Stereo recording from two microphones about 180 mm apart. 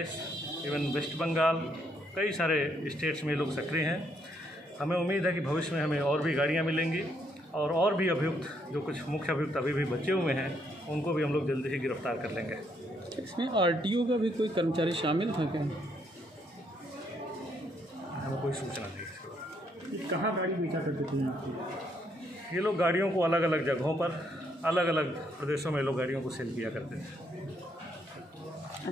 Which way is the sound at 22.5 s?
10° right (ahead or behind).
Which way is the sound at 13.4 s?
25° right (ahead or behind).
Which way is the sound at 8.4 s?
5° left (ahead or behind).